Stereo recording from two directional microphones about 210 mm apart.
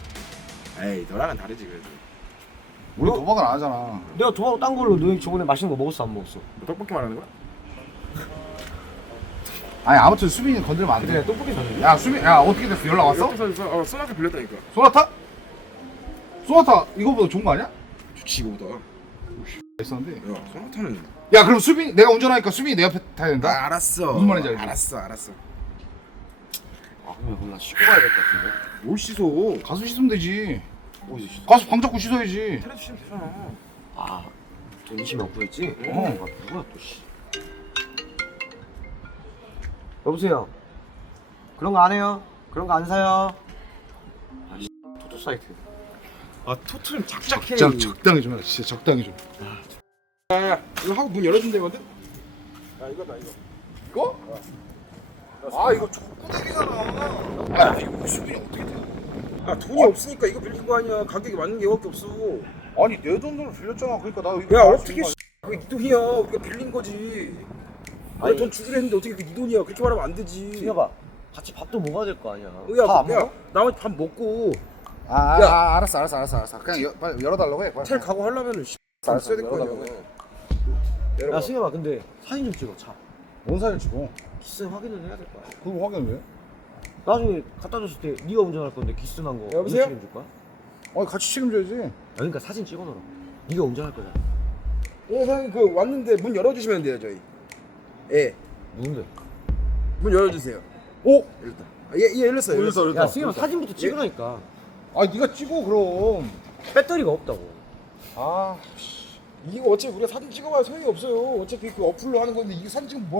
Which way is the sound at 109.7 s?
30° left (ahead or behind).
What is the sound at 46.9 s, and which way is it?
Speech, 5° left (ahead or behind).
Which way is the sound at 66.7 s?
20° left (ahead or behind).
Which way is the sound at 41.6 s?
20° left (ahead or behind).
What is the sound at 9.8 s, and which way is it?
A man's voice, 15° right (ahead or behind).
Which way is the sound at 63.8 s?
15° left (ahead or behind).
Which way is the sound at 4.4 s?
20° left (ahead or behind).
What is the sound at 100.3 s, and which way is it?
Speech, 5° right (ahead or behind).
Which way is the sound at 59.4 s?
30° left (ahead or behind).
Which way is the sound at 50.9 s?
35° right (ahead or behind).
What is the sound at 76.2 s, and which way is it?
Speech, 25° left (ahead or behind).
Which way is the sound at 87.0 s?
10° left (ahead or behind).